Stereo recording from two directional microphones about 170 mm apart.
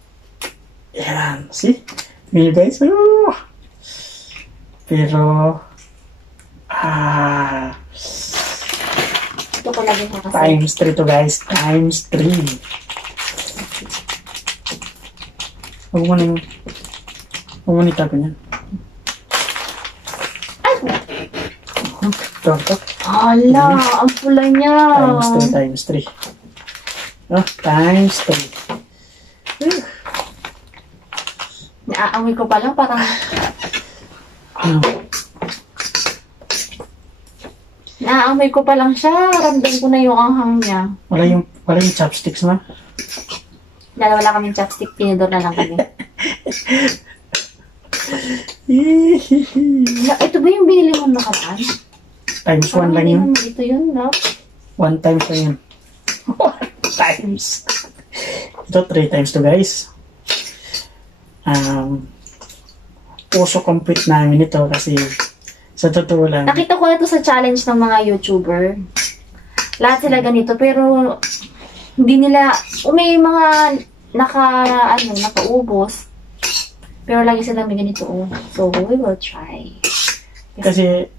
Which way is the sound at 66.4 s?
10° left (ahead or behind).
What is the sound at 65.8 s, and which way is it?
Speech, 20° right (ahead or behind).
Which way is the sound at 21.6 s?
15° right (ahead or behind).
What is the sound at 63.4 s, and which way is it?
Speech, 20° right (ahead or behind).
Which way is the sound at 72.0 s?
10° left (ahead or behind).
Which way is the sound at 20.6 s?
5° left (ahead or behind).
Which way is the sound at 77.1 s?
5° left (ahead or behind).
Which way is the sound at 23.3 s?
5° left (ahead or behind).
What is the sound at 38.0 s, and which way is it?
Speech, 10° left (ahead or behind).